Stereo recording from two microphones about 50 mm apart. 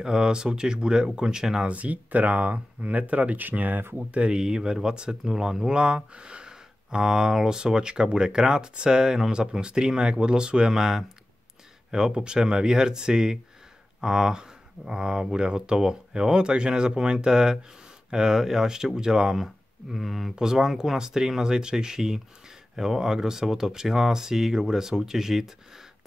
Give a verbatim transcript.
Soutěž bude ukončena zítra, netradičně v úterý ve dvacet nula nula a losovačka bude krátce, jenom zapnu streamek, odlosujeme, jo, popřejeme výherci a, a bude hotovo. Jo, takže nezapomeňte, já ještě udělám pozvánku na stream na zítřejší, jo, a kdo se o to přihlásí, kdo bude soutěžit,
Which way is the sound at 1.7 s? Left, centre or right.
Right.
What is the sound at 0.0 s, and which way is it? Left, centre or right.
Speech, centre.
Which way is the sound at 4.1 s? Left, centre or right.
Centre.